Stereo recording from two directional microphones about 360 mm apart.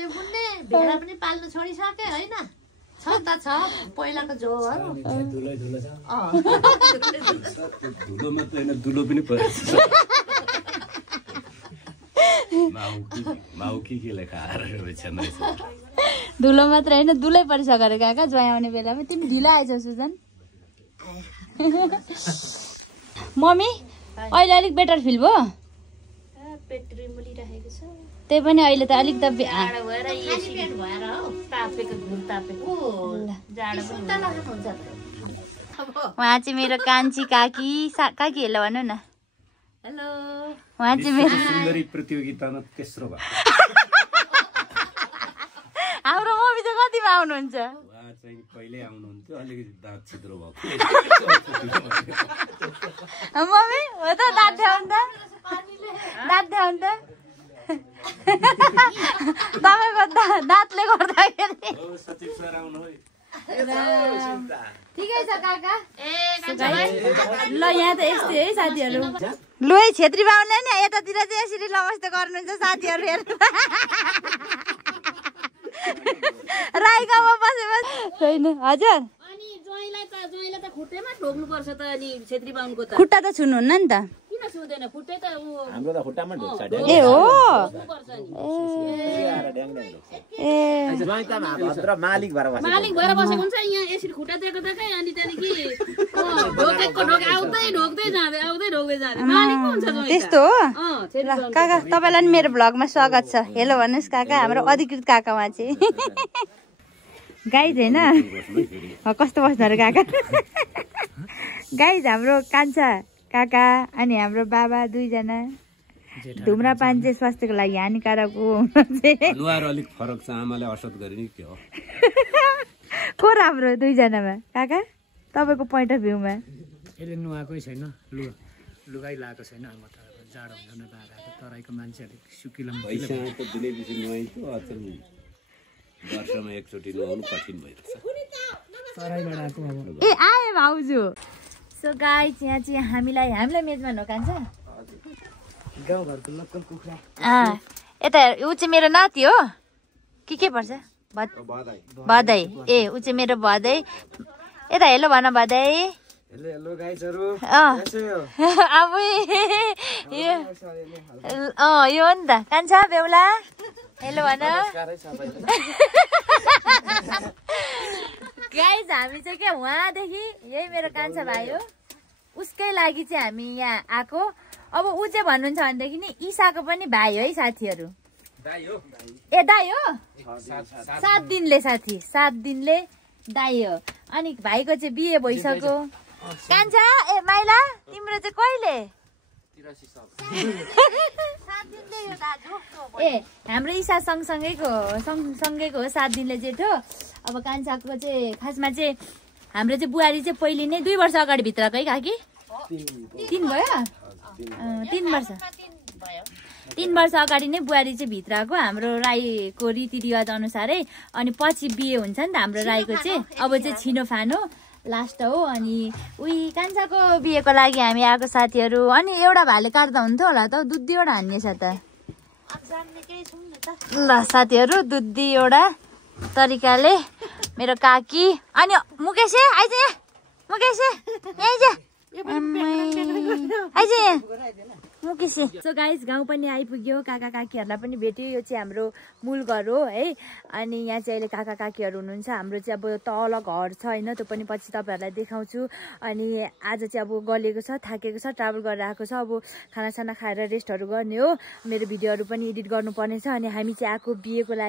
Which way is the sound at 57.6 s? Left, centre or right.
Centre.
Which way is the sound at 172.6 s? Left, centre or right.
Centre.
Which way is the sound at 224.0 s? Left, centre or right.
Centre.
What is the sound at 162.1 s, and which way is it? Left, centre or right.
Snicker, centre.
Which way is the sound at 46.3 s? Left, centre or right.
Centre.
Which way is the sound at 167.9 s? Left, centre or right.
Centre.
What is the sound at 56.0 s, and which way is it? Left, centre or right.
A woman's voice, centre.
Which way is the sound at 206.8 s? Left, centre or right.
Centre.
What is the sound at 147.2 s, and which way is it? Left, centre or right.
A woman's voice, centre.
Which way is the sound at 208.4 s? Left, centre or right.
Centre.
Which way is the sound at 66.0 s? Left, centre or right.
Centre.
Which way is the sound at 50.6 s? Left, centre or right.
Centre.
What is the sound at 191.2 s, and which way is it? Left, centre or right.
A woman's voice, centre.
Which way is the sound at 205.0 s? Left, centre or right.
Centre.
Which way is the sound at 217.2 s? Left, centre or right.
Centre.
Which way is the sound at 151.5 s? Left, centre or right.
Centre.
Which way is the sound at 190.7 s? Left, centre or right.
Centre.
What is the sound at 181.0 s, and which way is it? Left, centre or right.
Speech, centre.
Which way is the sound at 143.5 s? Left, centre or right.
Centre.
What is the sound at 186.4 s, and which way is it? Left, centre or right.
A woman's voice, right.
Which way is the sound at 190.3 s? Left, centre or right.
Centre.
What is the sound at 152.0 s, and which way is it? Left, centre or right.
Speech, centre.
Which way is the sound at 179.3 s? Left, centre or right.
Centre.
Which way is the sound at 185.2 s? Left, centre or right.
Centre.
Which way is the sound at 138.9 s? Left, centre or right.
Centre.